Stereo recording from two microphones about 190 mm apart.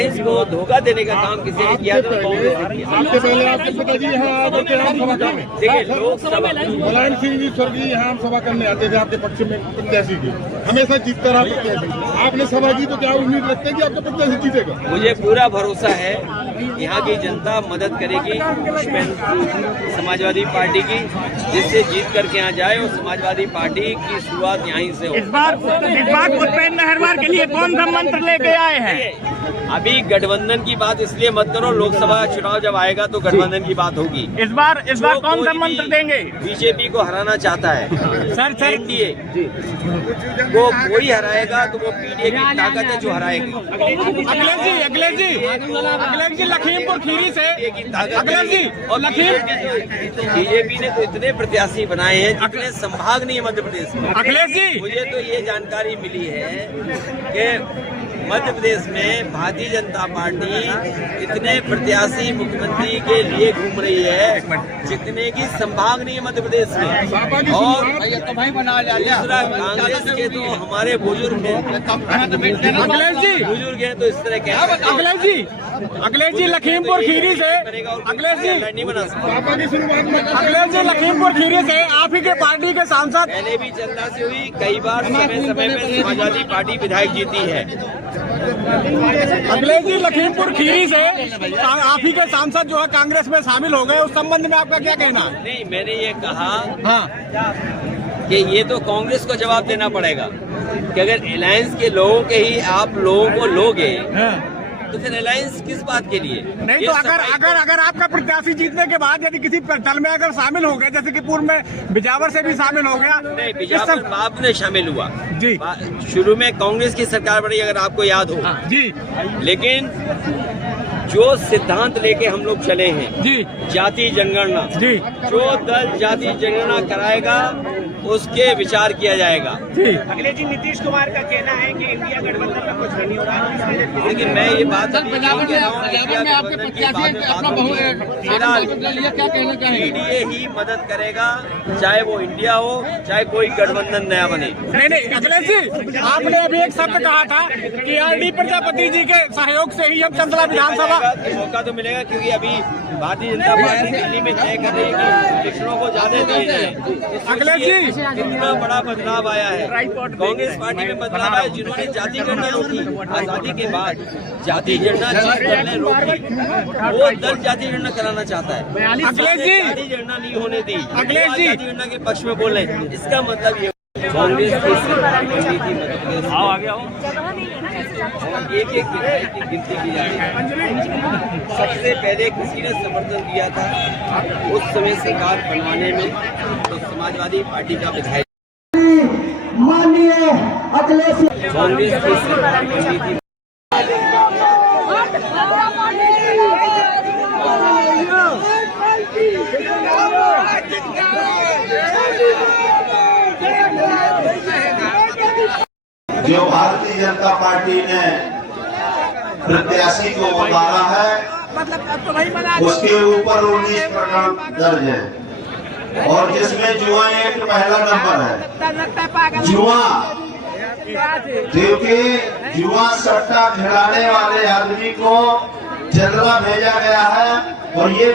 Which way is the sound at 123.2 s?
30° right (ahead or behind).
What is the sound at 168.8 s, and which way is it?
A man's voice, 45° right (ahead or behind).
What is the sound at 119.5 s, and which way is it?
Speech, centre (ahead or behind).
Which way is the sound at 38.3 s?
25° right (ahead or behind).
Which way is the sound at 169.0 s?
30° right (ahead or behind).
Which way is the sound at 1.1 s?
35° right (ahead or behind).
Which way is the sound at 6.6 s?
40° right (ahead or behind).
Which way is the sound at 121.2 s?
10° right (ahead or behind).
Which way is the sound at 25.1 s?
10° right (ahead or behind).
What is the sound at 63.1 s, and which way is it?
Speech, 35° right (ahead or behind).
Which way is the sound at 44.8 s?
20° right (ahead or behind).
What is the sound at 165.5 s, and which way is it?
Speech, 40° right (ahead or behind).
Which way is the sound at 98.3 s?
Centre (ahead or behind).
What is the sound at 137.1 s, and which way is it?
Speech, 55° left (ahead or behind).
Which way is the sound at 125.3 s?
40° right (ahead or behind).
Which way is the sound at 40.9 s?
5° right (ahead or behind).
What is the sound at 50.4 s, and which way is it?
A man's voice, 10° right (ahead or behind).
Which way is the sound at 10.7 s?
40° right (ahead or behind).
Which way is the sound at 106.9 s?
25° right (ahead or behind).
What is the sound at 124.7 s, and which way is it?
Speech, 30° right (ahead or behind).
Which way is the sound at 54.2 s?
25° right (ahead or behind).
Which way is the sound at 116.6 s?
5° right (ahead or behind).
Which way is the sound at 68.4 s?
30° left (ahead or behind).